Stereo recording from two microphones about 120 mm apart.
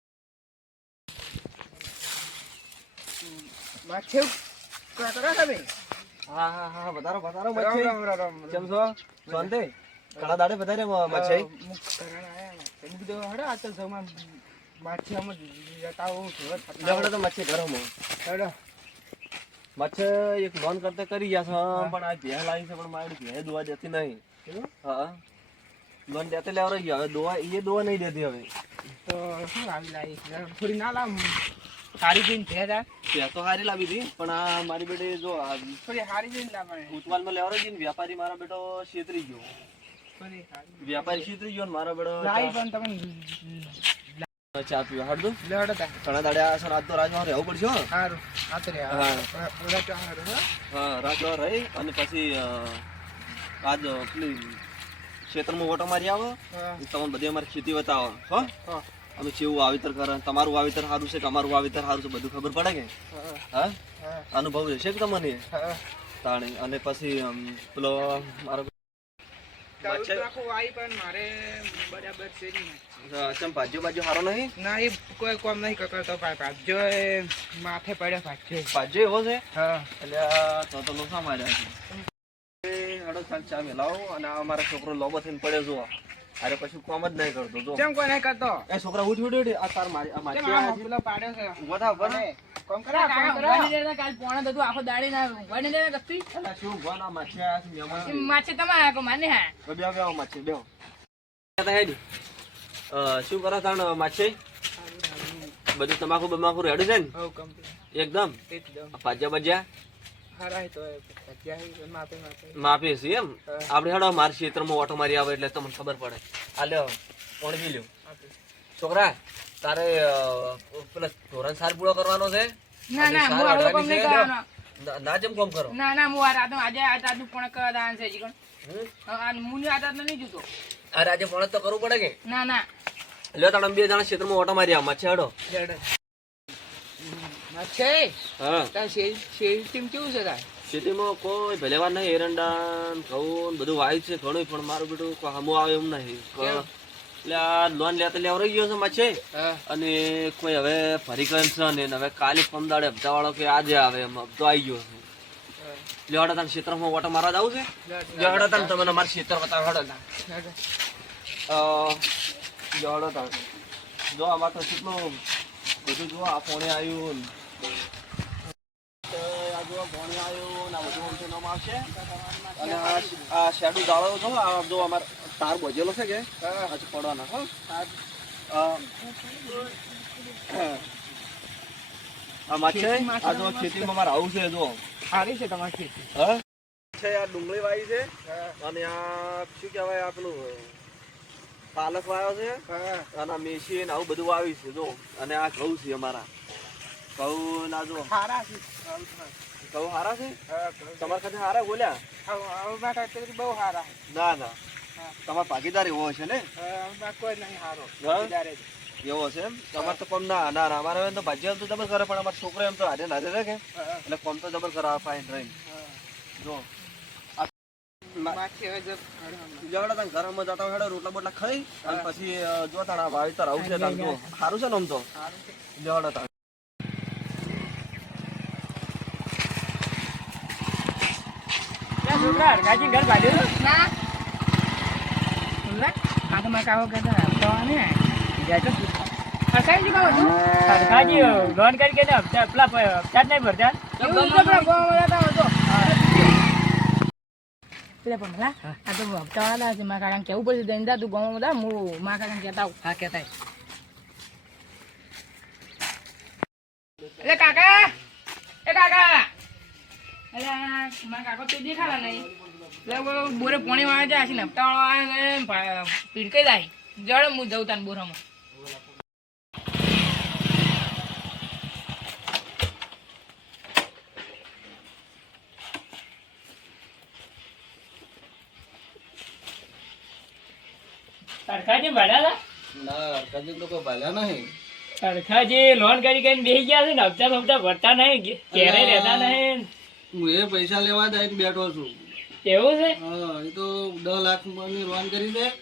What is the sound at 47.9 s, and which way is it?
Speech, 20° right (ahead or behind).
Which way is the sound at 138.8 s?
30° right (ahead or behind).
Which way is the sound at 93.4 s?
35° right (ahead or behind).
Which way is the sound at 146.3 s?
15° right (ahead or behind).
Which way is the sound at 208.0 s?
35° right (ahead or behind).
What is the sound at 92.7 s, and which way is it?
Speech, 25° right (ahead or behind).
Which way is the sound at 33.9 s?
25° right (ahead or behind).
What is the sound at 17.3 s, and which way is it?
Speech, centre (ahead or behind).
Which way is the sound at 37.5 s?
15° right (ahead or behind).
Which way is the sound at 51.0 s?
5° right (ahead or behind).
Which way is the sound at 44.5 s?
60° right (ahead or behind).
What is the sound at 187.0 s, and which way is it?
Speech, 20° right (ahead or behind).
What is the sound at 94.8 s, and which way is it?
A man's voice, 35° right (ahead or behind).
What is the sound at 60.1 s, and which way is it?
Speech, 65° right (ahead or behind).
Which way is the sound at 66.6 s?
55° right (ahead or behind).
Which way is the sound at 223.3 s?
15° right (ahead or behind).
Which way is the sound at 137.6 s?
30° right (ahead or behind).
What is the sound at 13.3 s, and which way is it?
Speech, 10° right (ahead or behind).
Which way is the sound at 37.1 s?
25° right (ahead or behind).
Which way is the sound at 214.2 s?
5° left (ahead or behind).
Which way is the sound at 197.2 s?
15° right (ahead or behind).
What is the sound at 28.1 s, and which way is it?
Speech, 20° right (ahead or behind).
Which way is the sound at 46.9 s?
70° right (ahead or behind).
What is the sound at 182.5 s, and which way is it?
Speech, 15° right (ahead or behind).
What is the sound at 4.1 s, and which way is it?
Speech, 20° right (ahead or behind).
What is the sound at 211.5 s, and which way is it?
Speech, centre (ahead or behind).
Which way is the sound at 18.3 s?
15° right (ahead or behind).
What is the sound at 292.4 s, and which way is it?
Speech, centre (ahead or behind).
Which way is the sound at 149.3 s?
25° right (ahead or behind).